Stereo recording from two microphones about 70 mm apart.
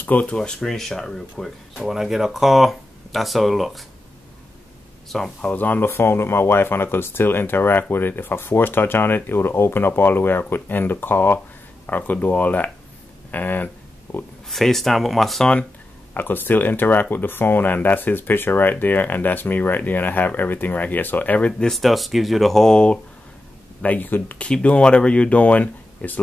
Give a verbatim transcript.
go to a screenshot real quick. So when I get a call, that's how it looks. So I was on the phone with my wife and I could still interact with it. If I force touch on it, it would open up all the way. I could end the call, or I could do all that. And FaceTime with my son, I could still interact with the phone, and that's his picture right there, and that's me right there, and I have everything right here. So every this stuff gives you the whole, like, you could keep doing whatever you're doing. It's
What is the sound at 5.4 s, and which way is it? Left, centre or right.
Speech, left.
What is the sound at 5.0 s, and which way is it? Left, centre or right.
Speech, centre.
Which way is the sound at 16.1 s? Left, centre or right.
Left.